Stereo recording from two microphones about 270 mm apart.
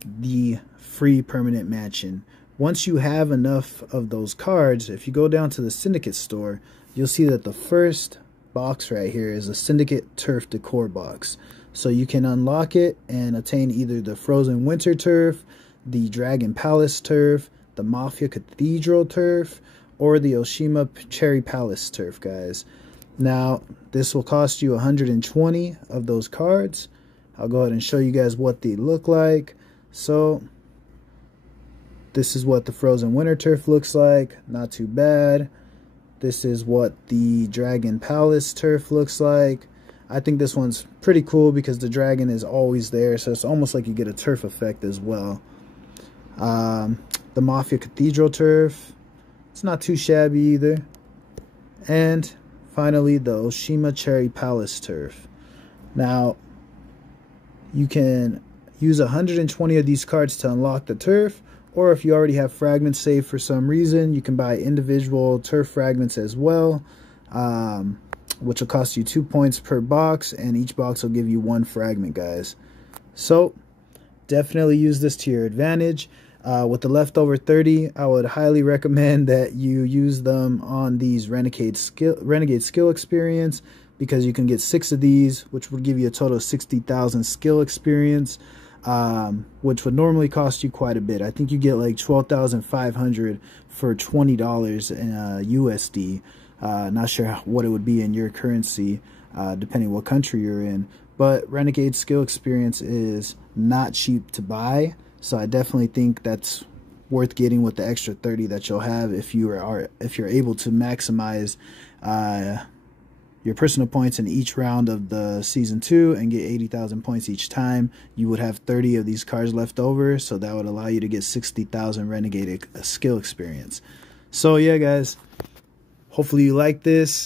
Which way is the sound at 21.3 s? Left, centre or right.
Right.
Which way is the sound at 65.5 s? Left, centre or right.
Right.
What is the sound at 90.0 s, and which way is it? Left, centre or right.
Speech, centre.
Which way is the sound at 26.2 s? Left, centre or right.
Centre.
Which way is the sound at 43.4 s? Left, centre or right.
Centre.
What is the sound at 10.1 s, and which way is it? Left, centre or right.
Speech, centre.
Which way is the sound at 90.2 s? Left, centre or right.
Right.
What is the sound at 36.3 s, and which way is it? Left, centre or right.
Speech, right.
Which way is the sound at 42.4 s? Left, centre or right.
Centre.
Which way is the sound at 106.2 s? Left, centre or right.
Centre.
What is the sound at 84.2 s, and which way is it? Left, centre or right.
Speech, centre.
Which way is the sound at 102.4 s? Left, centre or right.
Centre.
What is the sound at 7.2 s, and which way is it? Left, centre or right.
Speech, right.